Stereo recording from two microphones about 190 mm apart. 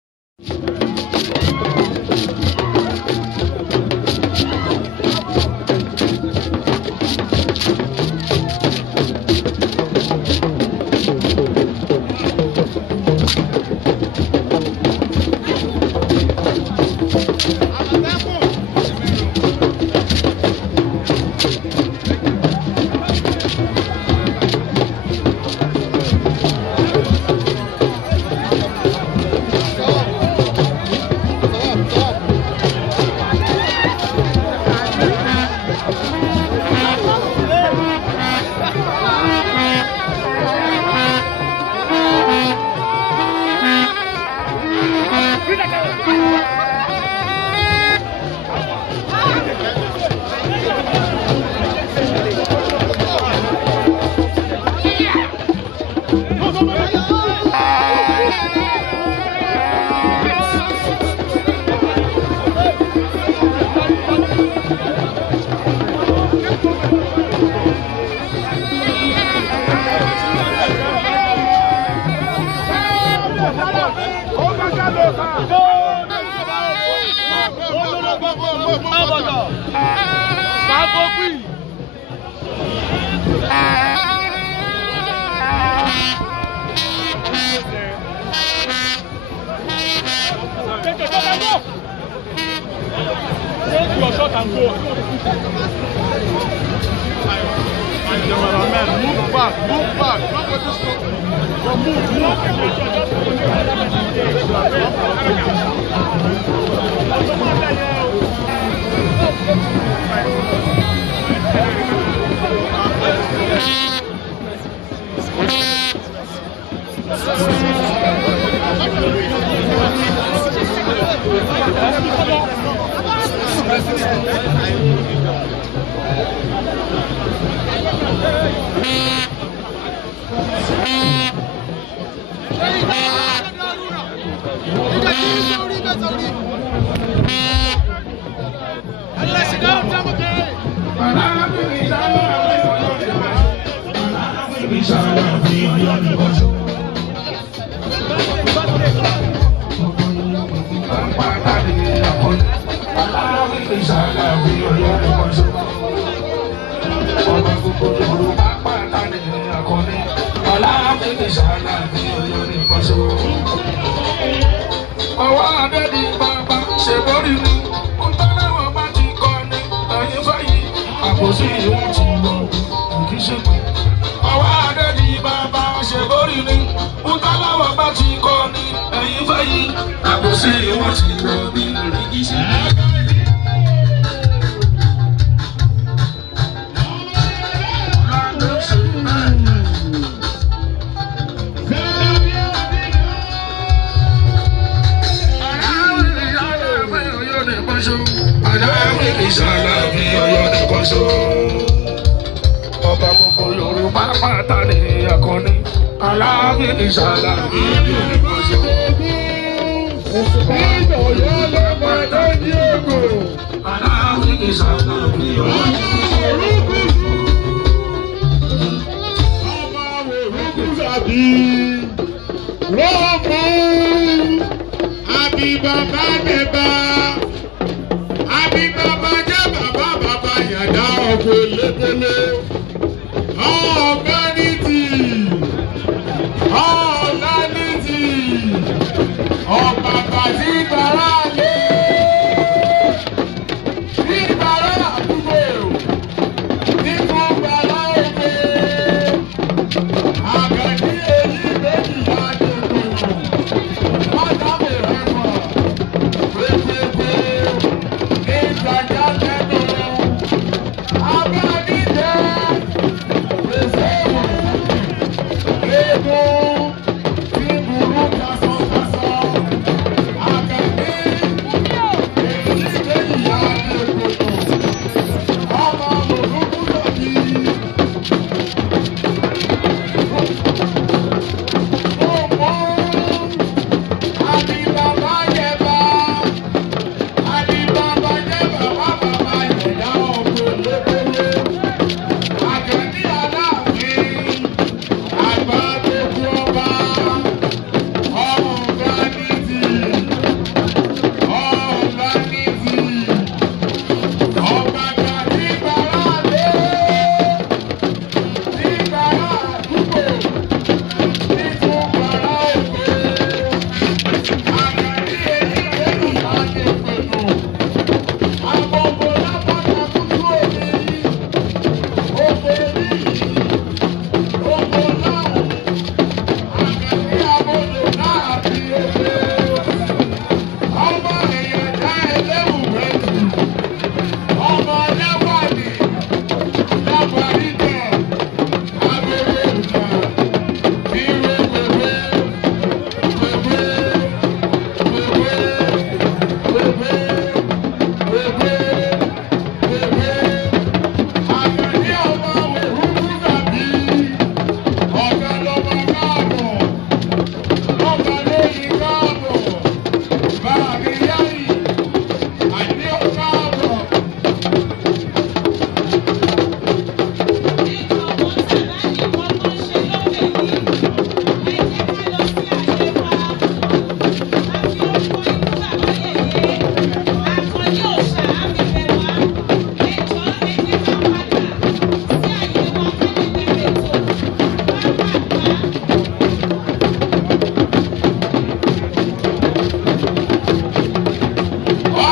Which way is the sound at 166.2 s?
50° left (ahead or behind).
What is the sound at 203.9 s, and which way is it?
Music, 25° right (ahead or behind).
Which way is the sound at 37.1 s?
40° right (ahead or behind).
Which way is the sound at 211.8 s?
50° right (ahead or behind).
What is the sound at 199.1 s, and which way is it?
Music, 30° left (ahead or behind).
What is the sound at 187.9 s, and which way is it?
Music, centre (ahead or behind).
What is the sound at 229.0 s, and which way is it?
Music, 45° left (ahead or behind).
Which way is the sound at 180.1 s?
10° right (ahead or behind).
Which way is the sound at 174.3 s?
50° left (ahead or behind).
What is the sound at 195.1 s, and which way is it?
Music, 5° left (ahead or behind).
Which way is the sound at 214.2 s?
45° right (ahead or behind).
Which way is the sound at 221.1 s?
5° right (ahead or behind).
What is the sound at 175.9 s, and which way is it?
Music, 40° left (ahead or behind).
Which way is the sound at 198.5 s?
20° left (ahead or behind).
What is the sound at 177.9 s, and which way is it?
Music, 35° left (ahead or behind).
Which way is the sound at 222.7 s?
50° left (ahead or behind).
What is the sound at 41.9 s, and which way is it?
Saxophone, 25° right (ahead or behind).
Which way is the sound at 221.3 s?
20° left (ahead or behind).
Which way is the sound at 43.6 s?
25° right (ahead or behind).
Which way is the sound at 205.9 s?
55° right (ahead or behind).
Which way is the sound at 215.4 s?
65° right (ahead or behind).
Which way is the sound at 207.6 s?
50° right (ahead or behind).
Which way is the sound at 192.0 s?
5° left (ahead or behind).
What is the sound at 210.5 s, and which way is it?
Music, 60° right (ahead or behind).